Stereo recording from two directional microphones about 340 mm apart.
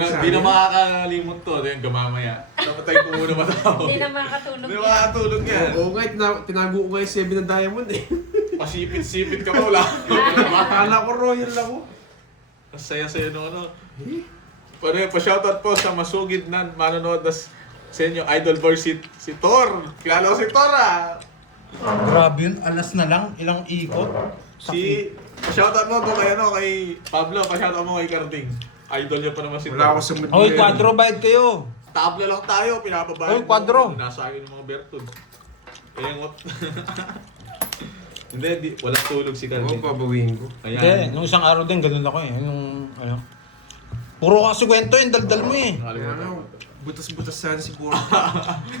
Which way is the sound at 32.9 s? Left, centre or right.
Centre.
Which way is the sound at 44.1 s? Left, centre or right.
Centre.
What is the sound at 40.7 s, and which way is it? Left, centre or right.
A man's voice, centre.